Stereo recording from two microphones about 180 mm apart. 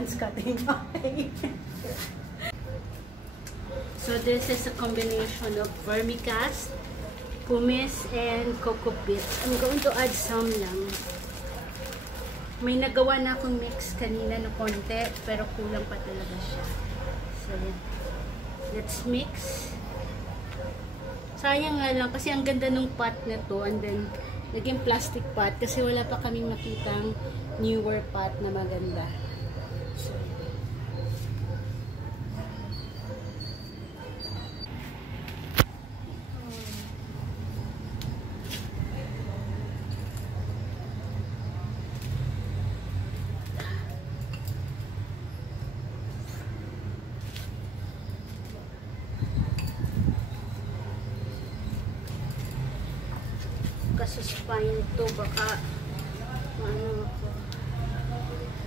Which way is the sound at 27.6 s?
30° left (ahead or behind).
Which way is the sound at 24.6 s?
30° left (ahead or behind).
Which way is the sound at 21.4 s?
Centre (ahead or behind).